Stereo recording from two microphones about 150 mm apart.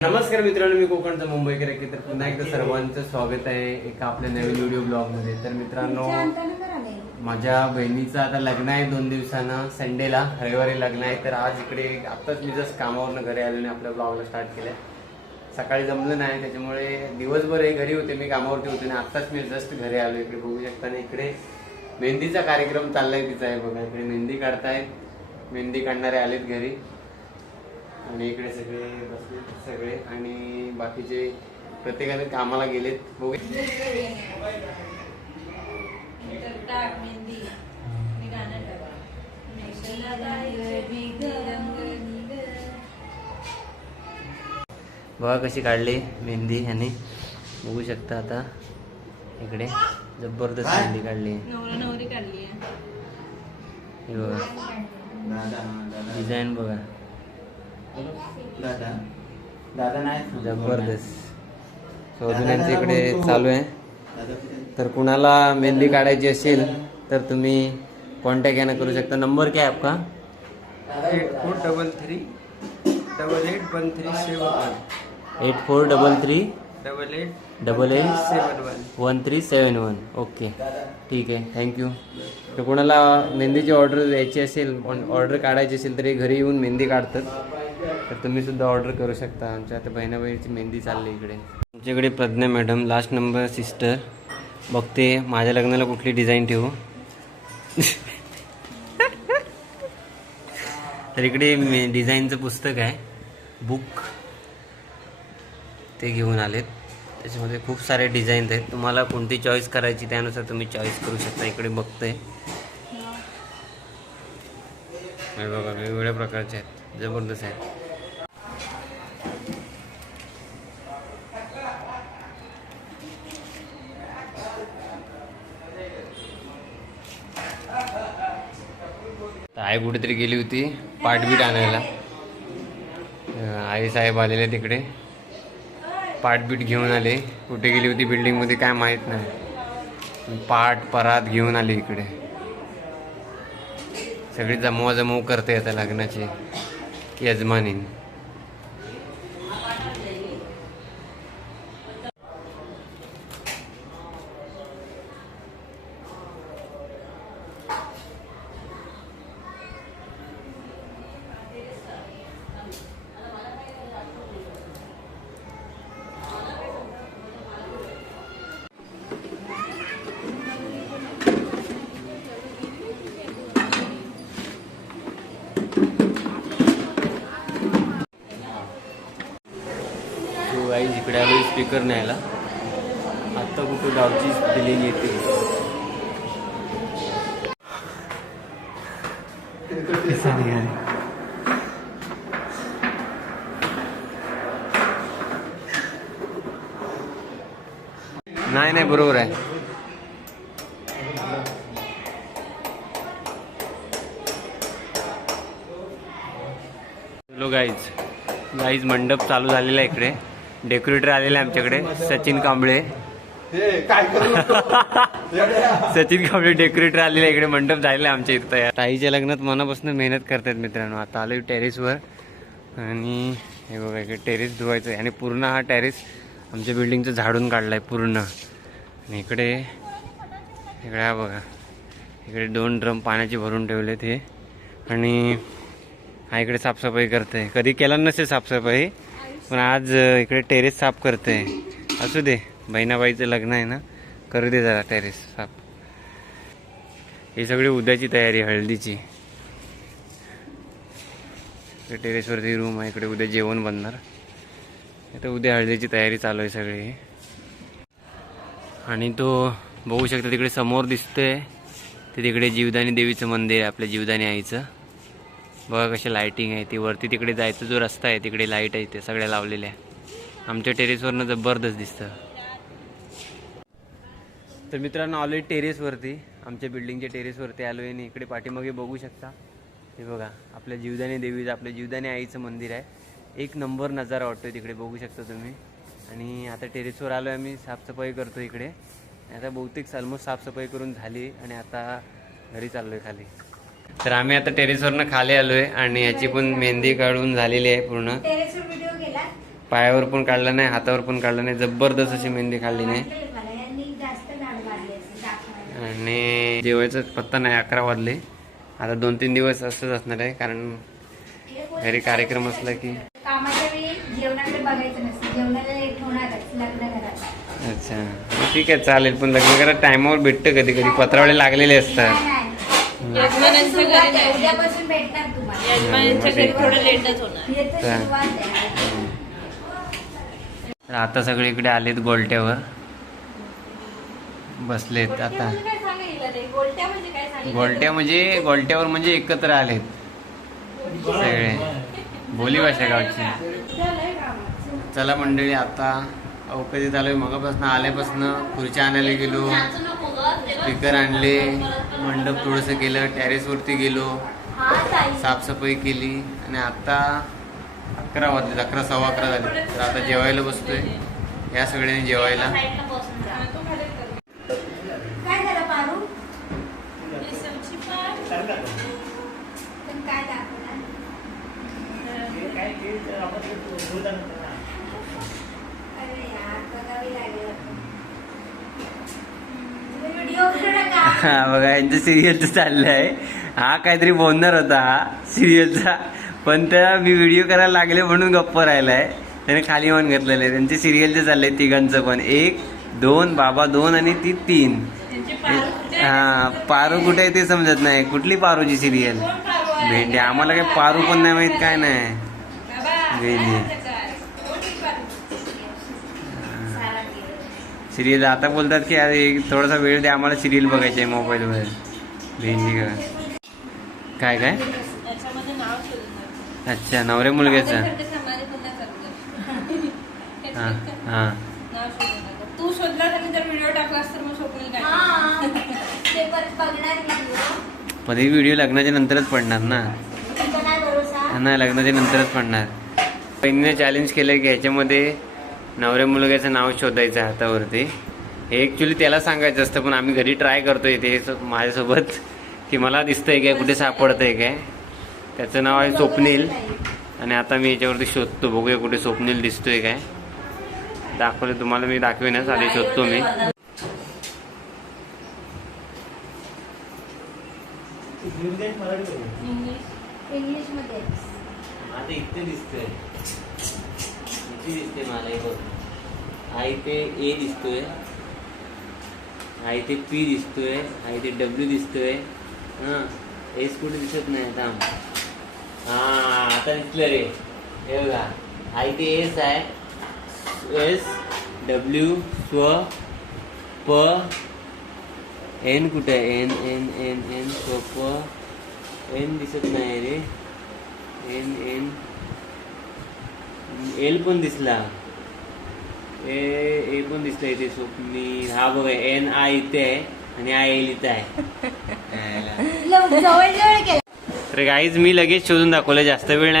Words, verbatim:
नमस्कार मित्रांनो, मी कोकणचा मुंबईकर आहे. तर पुन्हा एकदा सर्वांचं स्वागत आहे एका आपल्या नवीन व्हिडिओ ब्लॉग मध्ये. तर मित्रांनो, माझ्या बहिणीचं आता लग्न आहे दोन दिवसानं, संडेला रविवारी लग्न आहे. तर आज इकडे आताच मी जस्ट कामावरनं घरी आलो आणि आपल्या ब्लॉगला स्टार्ट केलंय. सकाळी जमलं नाही, त्याच्यामुळे दिवसभर घरी होते, मी कामावरती होते आणि आताच मी जस्ट घरी आलो. इकडे बघू शकता ना, इकडे मेहंदीचा कार्यक्रम चाललाय तिचा आहे बघा. इकडे मेहंदी काढतायत, मेहंदी काढणारे आलेत घरी आणि इकडे सगळे बसले सगळे आणि बाकीचे प्रत्येकाने कामाला गेलेत. बघू बघा कशी काढली मेहंदी आणि बघू शकता आता इकडे जबरदस्त मेहंदी काढली काढली डिझाईन बघा. दादा दादा नाही जबरदस्त शोधण्याचं इकडे चालू आहे. तर कुणाला मेहंदी काढायची असेल तर तुम्ही कॉन्टॅक्ट यानं करू शकता. नंबर क्या है आपका? Eight four double three double eight one three सेवन one eight four double three double eight double eight सेवन वन वन थ्री सेवन वन ओके, ठीक आहे, थँक्यू. तर कोणाला मेहंदीची ऑर्डर द्यायची असेल, ऑर्डर काढायची असेल तरी घरी येऊन मेहंदी काढतात. तर तुम्ही सुद्धा ऑर्डर करू शकता. आमच्या आता बहिणा बहिणीची मेहंदी चालली इकडे. आमच्याकडे Pragya madam last number sister बघते माझ्या लग्नाला कुठली डिझाईन ठेवू. तर इकडे डिझाईनचं पुस्तक आहे, बुक, ते घेऊन आलेत. त्याच्यामध्ये खूप सारे डिझाईन आहेत. तुम्हाला कोणती चॉईस करायची त्यानुसार तुम्ही चॉईस करू शकता. इकडे बघतोय बघा वेगवेगळ्या प्रकारचे आहेत, जबरदस्त आहेत. आई कुठेतरी गेली होती पाठबीट आणायला. आई साहेब आलेले तिकडे पाठबीट घेऊन आले. कुठे गेली होती बिल्डिंग मध्ये काय माहित नाही. पाठ परात घेऊन आली इकडे. सगळी जमवा जमव करते आता लग्नाची यजमानी. इकडे आलो स्पीकर न्यायला. आत्ता कुठं गावची फिलिंग येते. नाही नाही बरोबर आहे. हॅलो गाईज गाईज मंडप चालू झालेला आहे. इकडे डेकोरेटर आलेले आमच्याकडे सचिन कांबळे. सचिन कांबळे डेकोरेटर आलेले इकडे. मंडप झालेला आमच्या इथं. ताईच्या लग्नात मनापासून मेहनत करतात मित्रांनो. आता आलो टेरेसवर आणि हे बघा इकडे टेरेस धुवायचं आहे आणि पूर्ण हा टेरेस आमच्या बिल्डिंगचं झाडून काढलाय पूर्ण. आणि इकडे इकडे हा बघा इकडे दोन ड्रम पाण्याचे भरून ठेवलेत हे. आणि हा इकडे साफसफाई करते. कधी केला नसेल साफसफाई पण आज इकडे टेरेस साफ करते. असू दे, बहिणाबाईचं लग्न आहे ना, करू दे जरा टेरेस साफ. ही सगळी उद्याची तयारी हळदीची. टेरेसवरती रूम आहे. इकडे उद्या जेवण बनणार. आता उद्या हळदीची तयारी चालू आहे सगळी. आणि तो बघू शकता तिकडे समोर दिसतोय ते तिकडे जीवदानी देवीचं मंदिर आहे, आपल्या जीवदानी आईचं. बघा कशी लाईटिंग आहे ती. वरती तिकडे जायचा जो रस्ता आहे तिकडे लाईट आहे ते सगळ्या लावलेल्या आहे. आमच्या टेरेसवरनं जबरदस्त दिसतं. तर मित्रांनो आलो आहे टेरेसवरती, आमच्या बिल्डिंगच्या टेरेसवरती आलो आहे. आणि इकडे पाठीमागे बघू शकता हे बघा आपल्या जीवदानी देवीचं आपल्या जीवदानी आईचं मंदिर आहे. एक नंबर नजारा वाटतोय तिकडे बघू शकता तुम्ही. आणि आता टेरेसवर आलो आहे आम्ही, साफसफाई करतो इकडे. आता बहुतेक ऑलमोस्ट साफसफाई करून झाली आणि आता घरी चाललो आहे खाली. तर आम्ही आता टेरेसवरनं खाली आलो आहे आणि याची पण मेहंदी काढून झालेली आहे पूर्ण. पायावर पण काढलं नाही, हातावर पण काढलं नाही, जबरदस्त अशी मेहंदी काढली नाही. आणि जेवायचा पत्ता नाही, अकरा वाजले. आता दोन तीन दिवस असंच असणार आहे कारण घरी कार्यक्रम असला की अच्छा ठीक आहे चालेल. पण लग्न करा टायमावर भेटतं, कधी कधी पत्रावळे लागलेले असतात. आता सगळे इकडे आलेत गोलट्यावर बसलेत. आता गोलट्या म्हणजे गोलट्यावर म्हणजे एकत्र आलेत सगळे, बोली भाषा गावची. चला मंडळी आता अवकधी चालू आहे. मगापासून आल्यापासून खुर्च्या आणायला गेलो, स्पीकर आणले, मंडप थोडंसं केलं, टेरेसवरती गेलो, साफसफाई केली आणि आता अकरा वाजले, अकरा सव्वा अकरा झाले. तर आता जेवायला बसतोय या सगळ्यांनी जेवायला. हा बघा यांचं सिरियलचं चाललं आहे. हा काहीतरी बोलणार होता हा सिरियलचा, पण त्या मी व्हिडिओ करायला लागले म्हणून गप्प राहिलाय. त्याने खाली मान घेतलेलं आहे. त्यांचे सिरियलचं चाललंय तिघांचं पण. एक दोन बाबा दोन आणि ती तीन. हा पारू कुठे आहे ते समजत नाही. कुठली पारूची सिरियल? भेंडी. आम्हाला काय पारू पण नाही माहित काय नाही. भेंडी सिरियल. आता बोलतात की अरे थोडासा वेळ द्या आम्हाला, सिरियल बघायची आहे मोबाईलवर. भेंडी का काय काय? अच्छा नवऱ्या मुलग्याचा. हां हां तू शोधला तर व्हिडिओ टाकलास तर मग स्वप्नील काय पण हे व्हिडिओ लग्नाच्या नंतरच पडणार ना. नाही लग्नाच्या नंतरच पडणार. बहिणीने चॅलेंज केलं की ह्याच्यामध्ये नवऱ्या मुलग्याचं नाव शोधायचं हातावरती. हे ॲक्च्युली त्याला सांगायचं असतं पण आम्ही घरी ट्राय करतोय ते माझ्यासोबत की मला दिसतंय काय कुठे सापडतंय काय. त्याचं नाव आहे स्वप्नील आणि आता मी याच्यावरती शोधतो, बघूया कुठे स्वप्नील दिसतोय काय. दाखवले तुम्हाला मी दाखवेनच, आधी शोधतो मी. इंग्लिश मध्ये आता इथे दिसतोय, इथे दिसते मला हे बघ. आई ते ए दिसतोय, आई ते पी दिसतोय, आई ते डब्ल्यू दिसतोय. हां एस कुठे दिसत नाही आता. हां आता दिसलं रे हे बघा. आई ते एस आहे, एस डब्ल्यू स्व प. एन कुठे आहे? एन एन एन एन स्व प. एन दिसत नाही रे. एन एन एल पण दिसला, ए ए पण दिसला इथे स्वप्नील. हा बघा एन आय इथे आहे आणि आय एल इथे आहे. तर गाईज मी लगेच शोधून दाखवलं, जास्त वेळ नाही.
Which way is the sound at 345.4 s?
Centre (ahead or behind).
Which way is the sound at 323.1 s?
80° left.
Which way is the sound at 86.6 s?
15° left (ahead or behind).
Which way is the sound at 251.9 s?
15° left (ahead or behind).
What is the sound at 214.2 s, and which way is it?
A man's voice, 10° left (ahead or behind).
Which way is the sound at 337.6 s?
10° right (ahead or behind).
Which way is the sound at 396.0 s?
20° left (ahead or behind).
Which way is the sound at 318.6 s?
5° left (ahead or behind).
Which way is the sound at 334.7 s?
5° right (ahead or behind).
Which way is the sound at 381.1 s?
15° left (ahead or behind).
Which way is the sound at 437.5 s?
15° left (ahead or behind).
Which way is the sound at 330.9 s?
15° left (ahead or behind).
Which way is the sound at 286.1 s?
Centre (ahead or behind).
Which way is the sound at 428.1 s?
10° left (ahead or behind).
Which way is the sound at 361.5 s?
5° left (ahead or behind).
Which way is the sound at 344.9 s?
Centre (ahead or behind).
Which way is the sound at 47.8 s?
5° right (ahead or behind).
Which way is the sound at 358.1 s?
5° left (ahead or behind).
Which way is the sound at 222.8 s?
Centre (ahead or behind).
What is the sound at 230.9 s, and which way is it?
Speech, centre (ahead or behind).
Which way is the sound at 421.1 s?
5° left (ahead or behind).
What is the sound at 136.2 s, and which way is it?
A man's voice, centre (ahead or behind).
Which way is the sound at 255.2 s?
30° left (ahead or behind).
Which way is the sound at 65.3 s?
20° left (ahead or behind).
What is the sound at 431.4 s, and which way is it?
Speech, 10° left (ahead or behind).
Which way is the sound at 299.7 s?
10° left (ahead or behind).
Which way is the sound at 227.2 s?
10° left (ahead or behind).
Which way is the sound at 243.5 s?
20° left (ahead or behind).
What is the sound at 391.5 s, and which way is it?
Speech, 15° left (ahead or behind).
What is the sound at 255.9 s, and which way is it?
Speech, 10° left (ahead or behind).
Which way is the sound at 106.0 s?
20° left (ahead or behind).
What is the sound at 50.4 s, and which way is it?
A man's voice, 15° right (ahead or behind).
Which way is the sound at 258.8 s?
10° left (ahead or behind).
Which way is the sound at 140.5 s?
Centre (ahead or behind).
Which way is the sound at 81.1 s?
30° left (ahead or behind).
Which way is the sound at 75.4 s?
25° left (ahead or behind).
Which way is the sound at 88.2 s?
15° left (ahead or behind).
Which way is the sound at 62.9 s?
10° left (ahead or behind).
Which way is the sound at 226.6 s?
30° left (ahead or behind).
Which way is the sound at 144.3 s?
15° left (ahead or behind).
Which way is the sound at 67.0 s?
25° left (ahead or behind).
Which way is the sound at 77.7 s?
25° left (ahead or behind).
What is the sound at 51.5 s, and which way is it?
Speech, 65° left (ahead or behind).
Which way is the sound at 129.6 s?
5° right (ahead or behind).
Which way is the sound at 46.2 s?
15° left (ahead or behind).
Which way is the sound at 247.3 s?
10° left (ahead or behind).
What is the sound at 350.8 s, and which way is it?
A man's voice, centre (ahead or behind).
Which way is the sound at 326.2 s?
60° left (ahead or behind).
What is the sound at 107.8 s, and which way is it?
A man's voice, 20° left (ahead or behind).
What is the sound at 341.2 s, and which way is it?
Speech, 5° right (ahead or behind).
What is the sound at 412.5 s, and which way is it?
Speech, 5° left (ahead or behind).